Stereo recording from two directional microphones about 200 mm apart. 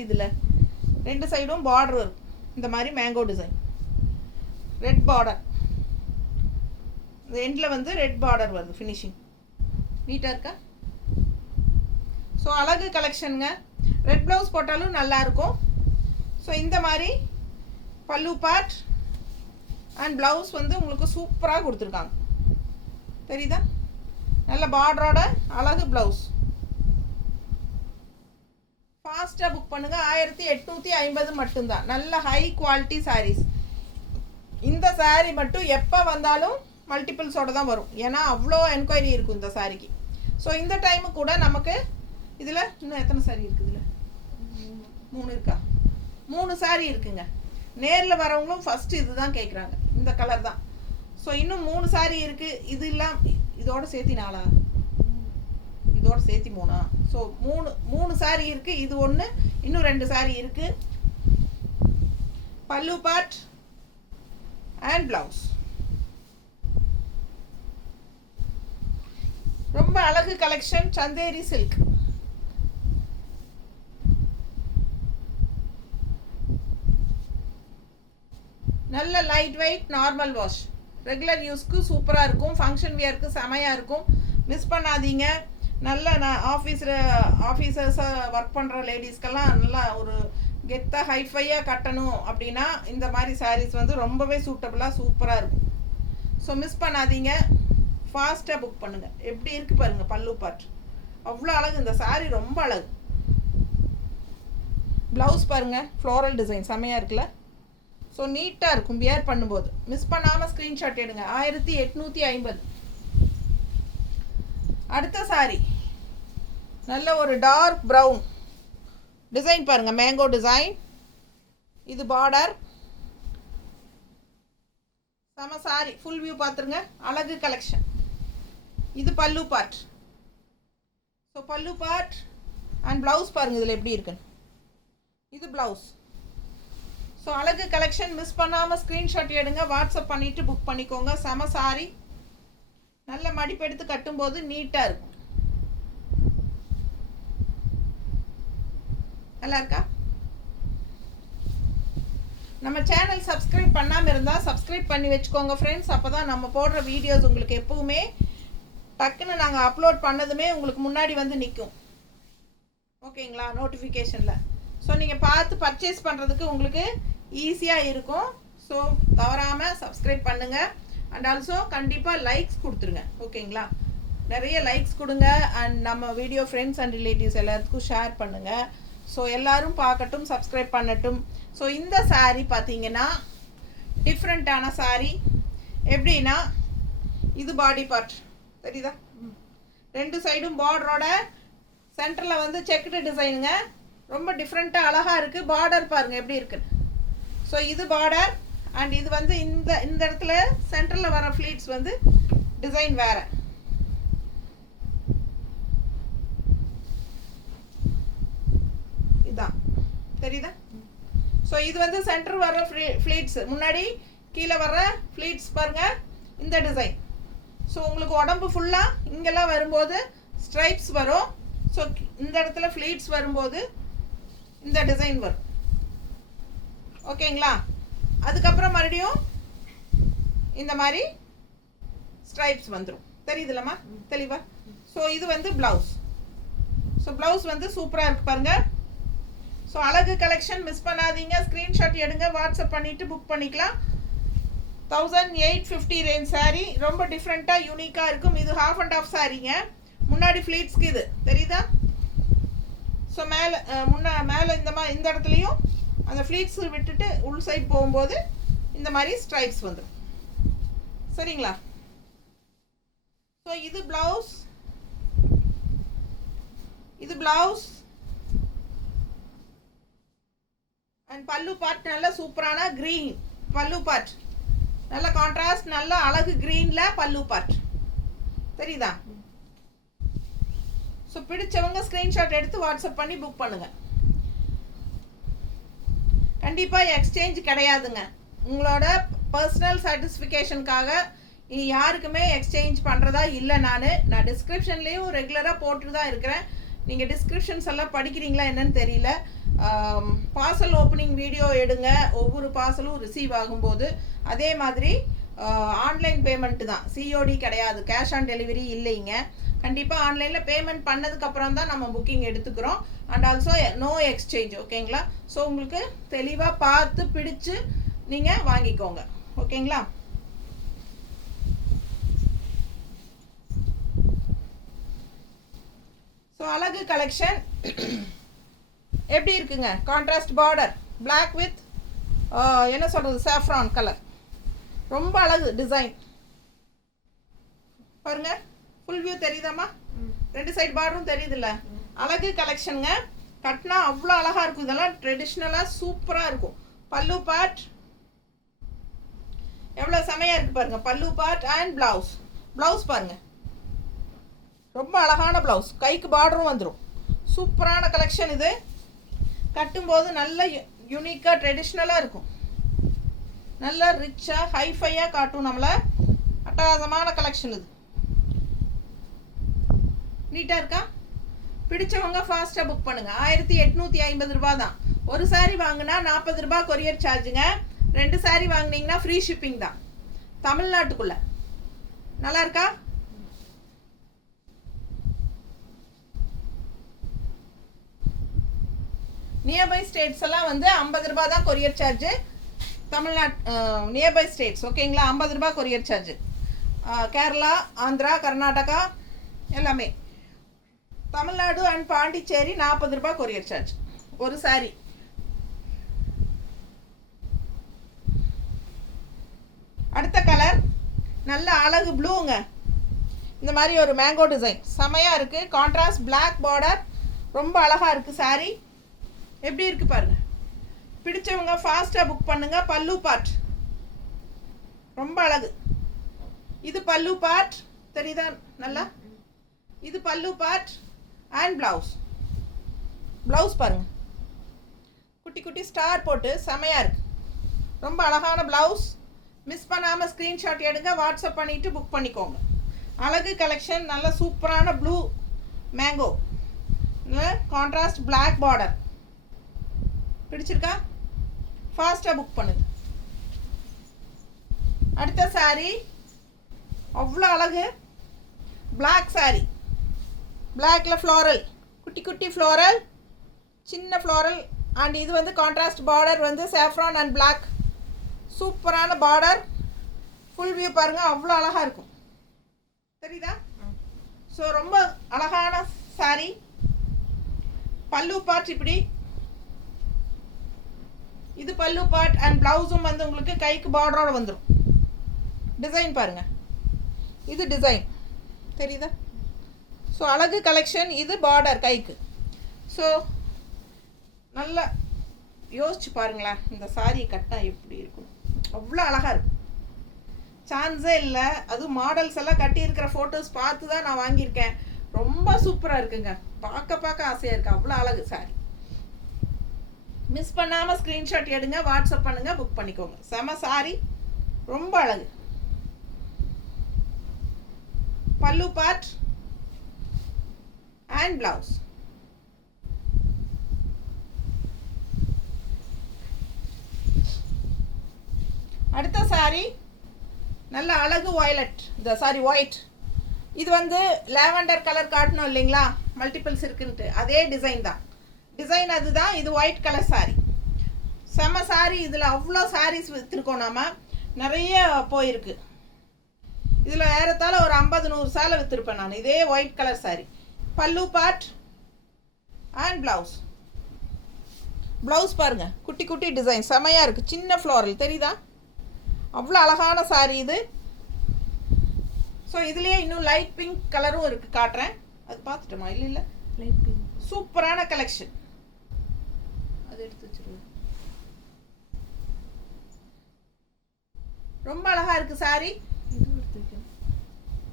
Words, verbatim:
இதில் ரெண்டு சைடும் பார்டர் இருக்கும். இந்த மாதிரி மேங்கோ டிசைன், ரெட் பார்டர், இந்த எண்டில் வந்து ரெட் பார்டர் வருது. ஃபினிஷிங் நீட்டாக இருக்கா? ஸோ அழகு கலெக்ஷனுங்க. ரெட் ப்ளவுஸ் போட்டாலும் நல்லாயிருக்கும். ஸோ இந்த மாதிரி பல்லு பார்ட் அண்ட் ப்ளவுஸ் வந்து உங்களுக்கு சூப்பராக கொடுத்துருக்காங்க. தெரியுதா? நல்ல பார்டரோட அழகு ப்ளவுஸ். ஃபாஸ்ட்டாக புக் பண்ணுங்கள். ஆயிரத்தி எட்நூற்றி ஐம்பது மட்டும்தான். நல்ல ஹை குவாலிட்டி சாரீஸ். இந்த சாரீ மட்டும் எப்போ வந்தாலும் மல்டிபிள்ஸோடு தான் வரும். ஏன்னா அவ்வளோ என்கொயரி இருக்கும் இந்த சாரிக்கு. ஸோ இந்த டைமு கூட நமக்கு இதில் இன்னும் எத்தனை சாரீ இருக்குது? இதில் மூணு இருக்கா? மூணு சாரீ இருக்குங்க. நேரில் வரவங்களும் ஃபஸ்ட்டு இது தான் கேட்குறாங்க, இந்த கலர் தான். ஸோ இன்னும் மூணு சாரீ இருக்குது. இது இல்லாமல் இதோட சேர்த்தி நாலா? இதோட சேர்த்தி மூணா? ஸோ மூணு மூணு சாரீ இருக்குது. இது ஒன்று, இன்னும் ரெண்டு சாரீ இருக்குது. பல்லு பார்ட் அண்ட் ப்ளவுஸ். ரொம்ப அழகு கலெக்ஷன். சந்தேரி சில்க். நல்ல light weight, normal wash, regular யூஸ்க்கு சூப்பராக இருக்கும். ஃபங்க்ஷன் வியருக்கு செமையாக இருக்கும். மிஸ் பண்ணாதீங்க. நல்ல நான் ஆஃபீஸில் ஆஃபீஸர்ஸாக ஒர்க் பண்ணுற லேடிஸ்க்கெல்லாம் நல்லா ஒரு கெத்தாக ஹைஃபையாக கட்டணும் அப்படின்னா இந்த மாதிரி சாரீஸ் வந்து ரொம்பவே சூட்டபுளாக சூப்பராக இருக்கும். ஸோ மிஸ் பண்ணாதீங்க. ஃபாஸ்ட்டாக புக் பண்ணுங்கள். எப்படி இருக்குது பாருங்கள் பல்லு பார்ட். அவ்வளோ அழகு. இந்த சாரீ ரொம்ப அழகு. ப்ளவுஸ் பாருங்கள், ஃப்ளோரல் டிசைன் செமையாக இருக்குல்ல? ஸோ நீட்டாக இருக்கும் வியர் பண்ணும்போது. மிஸ் பண்ணாமல் ஸ்க்ரீன்ஷாட் எடுங்க. ஆயிரத்தி எட்நூற்றி ஐம்பது. அடுத்த சாரீ நல்ல ஒரு டார்க் ப்ரௌன் டிசைன் பாருங்கள், மேங்கோ டிசைன். இது பார்டர். செம சாரி. ஃபுல் வியூ பார்த்துருங்க. அழகு கலெக்ஷன். இது பல்லு பார்ட். ஸோ பல்லு பார்ட் அண்ட் ப்ளவுஸ் பாருங்கள் இதில் எப்படி இருக்குன்னு. இது ப்ளவுஸ். ஸோ அழகு கலெக்ஷன். மிஸ் பண்ணாமல் ஸ்க்ரீன்ஷாட் எடுங்க. வாட்ஸ்அப் பண்ணிவிட்டு புக் பண்ணிக்கோங்க. செம சாரி. நல்ல மடிப்பெடுத்து கட்டும்போது நீட்டாக இருக்கும். நல்லா இருக்கா? நம்ம சேனல் சப்ஸ்கிரைப் பண்ணாமல் இருந்தால் சப்ஸ்கிரைப் பண்ணி வச்சுக்கோங்க ஃப்ரெண்ட்ஸ். அப்போ தான் நம்ம போடுற வீடியோஸ் உங்களுக்கு எப்போவுமே டக்குன்னு நாங்கள் அப்லோட் பண்ணதுமே உங்களுக்கு முன்னாடி வந்து நிற்கும். ஓகேங்களா? நோட்டிஃபிகேஷனில். ஸோ நீங்கள் பார்த்து பர்ச்சேஸ் பண்ணுறதுக்கு உங்களுக்கு ஈஸியாக இருக்கும். ஸோ தவறாமல் சப்ஸ்கிரைப் பண்ணுங்கள். அண்ட் ஆல்சோ கண்டிப்பாக லைக்ஸ் கொடுத்துருங்க. ஓகேங்களா? நிறைய லைக்ஸ் கொடுங்க. அண்ட் நம்ம வீடியோ ஃப்ரெண்ட்ஸ் அண்ட் ரிலேட்டிவ்ஸ் எல்லாத்துக்கும் ஷேர் பண்ணுங்கள். ஸோ எல்லோரும் பார்க்கட்டும், சப்ஸ்கிரைப் பண்ணட்டும். ஸோ இந்த சாரீ பார்த்தீங்கன்னா டிஃப்ரெண்ட்டான சாரீ. எப்படின்னா இது பாடி பார்ட் தெரியுதா? ரெண்டு சைடும் பார்டரோட சென்டரில் வந்து செக்குடு டிசைனுங்க. ரொம்ப டிஃப்ரெண்ட்டாக அழகாக இருக்குது. பார்டர் பாருங்கள் எப்படி இருக்குது. ஸோ இது பார்டர். அண்ட் இது வந்து இந்த இந்த இடத்துல சென்டரில் வர ஃப்ளீட்ஸ் வந்து டிசைன் வேறு. இதுதான் தெரியுதா? ஸோ இது வந்து சென்டர் வர ஃப்ளீ ஃப்ளீட்ஸ் முன்னாடி கீழே வர ஃப்ளீட்ஸ் பாருங்கள் இந்த டிசைன். ஸோ உங்களுக்கு உடம்பு ஃபுல்லாக இங்கெல்லாம் வரும்போது ஸ்ட்ரைப்ஸ் வரும். ஸோ இந்த இடத்துல ஃப்ளீட்ஸ் வரும்போது இந்த டிசைன் வரும். ஓகேங்களா? அதுக்கப்புறம் மறுபடியும் இந்த மாதிரி ஸ்ட்ரைப்ஸ் வந்துடும். தெரியுதுல்லம்மா தெளிவா? ஸோ இது வந்து ப்ளவுஸ். ஸோ ப்ளவுஸ் வந்து சூப்பராக இருக்குது பாருங்கள். ஸோ அழகு கலெக்ஷன். மிஸ் பண்ணாதீங்க. ஸ்க்ரீன்ஷாட் எடுங்க. வாட்ஸ்அப் பண்ணிவிட்டு புக் பண்ணிக்கலாம். Thousand eight fifty range sari. ரொம்ப டிஃப்ரெண்ட்டாக யூனிக்காக இருக்கும். இது ஹாஃப் அண்ட் ஆஃப் சாரீங்க. முன்னாடி ஃப்ளீட்ஸ்க்கு இது தெரியுதா? ஸோ மேலே முன்னா மேலே இந்த மாதிரி இந்த இடத்துலையும் அந்த ஃப்ளீட்ஸ் விட்டுட்டு உள் சைட் போகும்போது இந்த மாதிரி ஸ்ட்ரைப்ஸ் வந்துடும். சரிங்களா? ஸோ இது ப்ளவுஸ். இது ப்ளவுஸ் அண்ட் பல்லு பார்ட் நல்ல சூப்பரான க்ரீன் பல்லு பார்ட். நல்ல கான்ட்ராஸ்ட், நல்ல அழகு க்ரீனில் பல்லு பார்ட் தெரியுதா? ஸோ பிடிச்சவங்க ஸ்க்ரீன்ஷாட் எடுத்து வாட்ஸ்அப் பண்ணி புக் பண்ணுங்கள். கண்டிப்பாக எக்ஸ்சேஞ்ச் கிடையாதுங்க. உங்களோட பர்சனல் சாட்டிஸ்ஃபிகேஷனுக்காக யாருக்குமே எக்ஸ்சேஞ்ச் பண்ணுறதா இல்லை. நான் நான் டிஸ்கிரிப்ஷன்லேயும் ரெகுலராக போட்டு தான் இருக்கிறேன். நீங்கள் டிஸ்கிரிப்ஷன்ஸ் எல்லாம் படிக்கிறீங்களா என்னன்னு தெரியல. பார்சல் ஓப்பனிங் வீடியோ எடுங்க, ஒவ்வொரு பார்சலும் ரிசீவ் ஆகும்போது. அதே மாதிரி ஆன்லைன் பேமெண்ட்டு தான், சிஓடி கிடையாது, கேஷ் ஆன் டெலிவரி இல்லைங்க. கண்டிப்பாக ஆன்லைனில் பேமெண்ட் பண்ணதுக்கப்புறம் தான் நம்ம புக்கிங் எடுத்துக்கிறோம். And also no exchange. ஓகேங்களா? ஸோ உங்களுக்கு தெளிவாக பார்த்து பிடிச்சு நீங்கள் வாங்கிக்கோங்க. ஓகேங்களா? ஸோ அழகு கலெக்ஷன் எப்படி இருக்குங்க? கான்ட்ராஸ்ட் பார்டர், பிளாக் வித் என்ன சொல்கிறது, சாஃப்ரான் கலர். ரொம்ப அழகு டிசைன் பாருங்க. Full view தெரியுதாம்மா? ரெண்டு சைடு பார்டரும் தெரியுதுல்ல? அழகு கலெக்ஷனுங்க. கட்டினா அவ்வளோ அழகாக இருக்கும். இதெல்லாம் ட்ரெடிஷ்னலாக சூப்பராக இருக்கும். பல்லு பார்ட் எவ்வளோ செமையாக இருக்குது பாருங்கள். பல்லு பார்ட் அண்ட் ப்ளவுஸ். ப்ளவுஸ் பாருங்கள், ரொம்ப அழகான ப்ளவுஸ், கைக்கு பார்டரும் வந்துடும். சூப்பரான கலெக்ஷன் இது. கட்டும்போது நல்ல யூனிக்காக ட்ரெடிஷ்னலாக இருக்கும். நல்ல ரிச்சாக ஹைஃபையாக காட்டும் நம்மளை. அட்டகாசமான கலெக்ஷன் இது. நீட்டாக இருக்கா? பிடிச்சவங்க ஃபாஸ்ட்டாக புக் பண்ணுங்கள். ஆயிரத்தி எட்நூற்றி ஐம்பது ரூபா தான். ஒரு சாரீ வாங்கினா நாற்பது ரூபா கொரியர் சார்ஜுங்க. ரெண்டு சாரீ வாங்கினீங்கன்னா ஃப்ரீ ஷிப்பிங் தான் தமிழ்நாட்டுக்குள்ளே. நல்லா இருக்கா? நியர்பை ஸ்டேட்ஸ் எல்லாம் வந்து ஐம்பது ரூபா தான் கொரியர் சார்ஜு. தமிழ்நாட்டு நியர்பை ஸ்டேட்ஸ் ஓகேங்களா, ஐம்பது ரூபா கொரியர் சார்ஜு. கேரளா, ஆந்திரா, கர்நாடகா எல்லாமே. தமிழ்நாடு அண்ட் பாண்டிச்சேரி நாற்பது ரூபா கொரியர் சார்ஜ் ஒரு சாரி. அடுத்த கலர் நல்ல அழகு ப்ளூங்க. இந்த மாதிரி ஒரு மேங்கோ டிசைன் செமையாக இருக்குது. கான்ட்ராஸ்ட் பிளாக் பார்டர், ரொம்ப அழகாக இருக்குது சாரி. எப்படி இருக்குது பாருங்க. பிடிச்சவங்க ஃபாஸ்ட்டாக புக் பண்ணுங்க. பல்லு பார்ட் ரொம்ப அழகு. இது பல்லு பார்ட் தெரியுதா நல்லா? இது பல்லு பார்ட் அண்ட் ப்ளவுஸ். ப்ளவுஸ் பாருங்க, குட்டி குட்டி ஸ்டார் போட்டு செமையாக இருக்குது. ரொம்ப அழகான ப்ளவுஸ். மிஸ் பண்ணாமல் ஸ்க்ரீன்ஷாட் எடுங்க, வாட்ஸ்அப் பண்ணிவிட்டு புக் பண்ணிக்கோங்க. அழகு கலெக்ஷன். நல்ல சூப்பரான blue mango, contrast black border. பிடிச்சிருக்கா? ஃபாஸ்ட்டாக புக் பண்ணுது. அடுத்த சாரி அவ்வளோ அழகு. பிளாக் சாரி, பிளாக்ல ஃப்ளோரல், குட்டி குட்டி ஃப்ளோரல், சின்ன ஃப்ளோரல். அண்ட் இது வந்து கான்ட்ராஸ்ட் பார்டர் வந்து சாஃப்ரான் அண்ட் பிளாக். சூப்பரான பார்டர். ஃபுல் வியூ பாருங்கள், அவ்வளோ அழகாக இருக்கும். தெரியுதா? ஸோ ரொம்ப அழகான சாரி. பல்லு பார்ட் இப்படி. இது பல்லு பார்ட் அண்ட் ப்ளவுஸும் வந்து உங்களுக்கு கைக்கு பார்டரோட வந்துடும். டிசைன் பாருங்கள், இது டிசைன் தெரியுதா? ஸோ அழகு கலெக்ஷன். இது பார்டர் கைக்கு. ஸோ நல்லா யோசிச்சு பாருங்களேன், இந்த சாரியை கட்டினா எப்படி இருக்கும். அவ்வளோ அழகாக இருக்கும், சான்ஸே இல்லை. அதுவும் மாடல்ஸ் எல்லாம் கட்டியிருக்கிற ஃபோட்டோஸ் பார்த்து தான் நான் வாங்கியிருக்கேன். ரொம்ப சூப்பராக இருக்குங்க, பார்க்க பார்க்க ஆசையாக இருக்குது. அவ்வளோ அழகு சாரி. மிஸ் பண்ணாமல் ஸ்க்ரீன்ஷாட் எடுங்க, வாட்ஸ்அப் பண்ணுங்கள், புக் பண்ணிக்கோங்க. செம சாரி, ரொம்ப அழகு. பல்லு பார்ட் அண்ட் பிளவுஸ். அடுத்த சாரி நல்ல அழகு வயலட், இந்த சாரி ஒயிட். இது வந்து லாவெண்டர் கலர் காட்டணும் இல்லைங்களா, மல்டிபிள்ஸ் இருக்குன்ட்டு, அதே டிசைன் தான். டிசைன் அதுதான். இது ஒயிட் கலர் சாரி, செம சாரி. இதில் அவ்வளோ சாரீஸ் விற்றுருக்கோம், நாம் நிறைய போயிருக்கு. இதில் ஏறத்தாழ ஒரு ஐம்பது நூறு சேலை விற்றுருப்பேன் நான். இதே ஒயிட் கலர் சாரி. பல்லு பார்ட் அண்ட் ப்ளவுஸ். ப்ளவுஸ் பாருங்கள், குட்டி குட்டி டிசைன் செமையாக இருக்குது. சின்ன ஃப்ளோரல் தெரியுதா? அவ்வளோ அழகான சாரி இது. ஸோ இதுலேயே இன்னும் லைட் பிங்க் கலரும் இருக்குது, காட்டுறேன். அது பார்த்துட்டோமா? இல்லை இல்லை லைட் பிங்க். சூப்பரான கலெக்ஷன். அது எடுத்து வச்சுருவேன். ரொம்ப அழகாக இருக்குது சாரி.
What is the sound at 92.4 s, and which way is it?
A woman's voice, 15° left (ahead or behind).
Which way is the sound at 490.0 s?
20° left (ahead or behind).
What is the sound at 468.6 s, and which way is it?
A woman's voice, 20° left (ahead or behind).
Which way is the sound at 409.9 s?
10° left (ahead or behind).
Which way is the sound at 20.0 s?
15° left (ahead or behind).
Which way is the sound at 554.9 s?
30° left (ahead or behind).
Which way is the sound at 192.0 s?
15° left (ahead or behind).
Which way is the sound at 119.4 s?
35° left (ahead or behind).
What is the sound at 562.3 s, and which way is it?
A woman's voice, 15° left (ahead or behind).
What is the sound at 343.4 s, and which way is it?
A woman's voice, 15° left (ahead or behind).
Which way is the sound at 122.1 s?
30° left (ahead or behind).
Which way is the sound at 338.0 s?
15° left (ahead or behind).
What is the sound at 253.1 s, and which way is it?
A woman's voice, 10° left (ahead or behind).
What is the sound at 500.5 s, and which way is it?
A woman's voice, 15° left (ahead or behind).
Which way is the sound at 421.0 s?
15° left (ahead or behind).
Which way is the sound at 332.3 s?
15° left (ahead or behind).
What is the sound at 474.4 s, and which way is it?
A child's voice, 15° left (ahead or behind).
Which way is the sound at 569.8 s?
15° left (ahead or behind).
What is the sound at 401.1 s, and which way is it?
A woman's voice, 15° left (ahead or behind).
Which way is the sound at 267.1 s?
15° left (ahead or behind).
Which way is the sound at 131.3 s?
15° left (ahead or behind).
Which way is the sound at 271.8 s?
15° left (ahead or behind).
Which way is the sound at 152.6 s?
15° left (ahead or behind).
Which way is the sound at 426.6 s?
15° left (ahead or behind).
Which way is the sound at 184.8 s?
15° left (ahead or behind).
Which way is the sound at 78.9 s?
15° left (ahead or behind).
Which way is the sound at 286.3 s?
15° left (ahead or behind).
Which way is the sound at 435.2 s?
15° left (ahead or behind).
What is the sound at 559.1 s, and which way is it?
Speech, 25° left (ahead or behind).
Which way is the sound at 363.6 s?
15° left (ahead or behind).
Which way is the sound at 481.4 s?
15° left (ahead or behind).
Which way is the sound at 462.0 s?
25° left (ahead or behind).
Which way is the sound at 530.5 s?
15° left (ahead or behind).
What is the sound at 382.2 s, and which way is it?
A woman's voice, 15° left (ahead or behind).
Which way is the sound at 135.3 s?
25° left (ahead or behind).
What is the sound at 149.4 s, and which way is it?
A woman's voice, 15° left (ahead or behind).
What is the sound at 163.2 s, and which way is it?
A woman's voice, 10° left (ahead or behind).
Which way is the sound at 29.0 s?
15° left (ahead or behind).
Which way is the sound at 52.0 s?
15° left (ahead or behind).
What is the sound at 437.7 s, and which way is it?
A woman's voice, 15° left (ahead or behind).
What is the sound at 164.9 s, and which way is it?
A woman's voice, 15° left (ahead or behind).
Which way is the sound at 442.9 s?
10° left (ahead or behind).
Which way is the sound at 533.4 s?
25° left (ahead or behind).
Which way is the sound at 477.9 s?
15° left (ahead or behind).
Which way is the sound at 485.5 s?
20° left (ahead or behind).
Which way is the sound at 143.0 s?
15° left (ahead or behind).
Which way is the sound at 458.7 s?
15° left (ahead or behind).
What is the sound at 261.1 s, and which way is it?
A woman's voice, 15° left (ahead or behind).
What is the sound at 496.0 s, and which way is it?
A woman's voice, 15° left (ahead or behind).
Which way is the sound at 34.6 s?
20° left (ahead or behind).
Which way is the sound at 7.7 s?
10° left (ahead or behind).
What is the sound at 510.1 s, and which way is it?
A woman's voice, 15° left (ahead or behind).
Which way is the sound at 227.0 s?
15° left (ahead or behind).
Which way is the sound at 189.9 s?
15° left (ahead or behind).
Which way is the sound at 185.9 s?
15° left (ahead or behind).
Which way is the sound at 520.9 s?
15° left (ahead or behind).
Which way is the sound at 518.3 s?
15° left (ahead or behind).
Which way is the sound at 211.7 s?
15° left (ahead or behind).